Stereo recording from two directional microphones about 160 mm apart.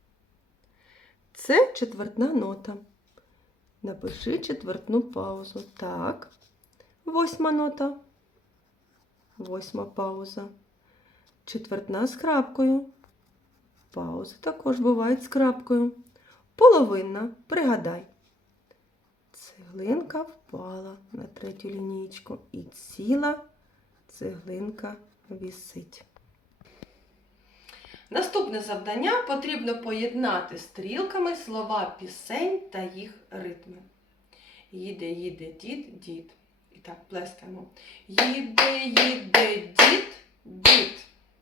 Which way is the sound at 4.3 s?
20° left (ahead or behind).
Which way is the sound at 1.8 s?
25° left (ahead or behind).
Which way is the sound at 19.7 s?
20° left (ahead or behind).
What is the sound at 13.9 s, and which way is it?
Speech, 20° left (ahead or behind).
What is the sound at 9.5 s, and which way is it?
Speech, 20° left (ahead or behind).